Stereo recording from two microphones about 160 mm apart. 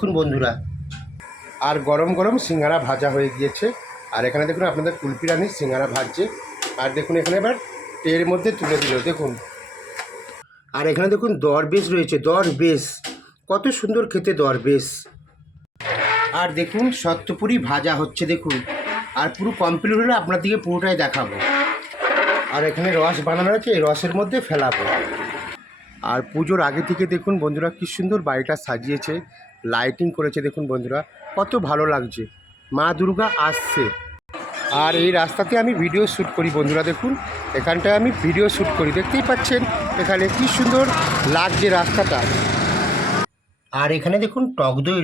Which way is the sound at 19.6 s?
5° left (ahead or behind).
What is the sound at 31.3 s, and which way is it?
Speech, 15° right (ahead or behind).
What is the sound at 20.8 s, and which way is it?
Speech, 15° right (ahead or behind).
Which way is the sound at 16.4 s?
5° left (ahead or behind).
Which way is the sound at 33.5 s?
10° right (ahead or behind).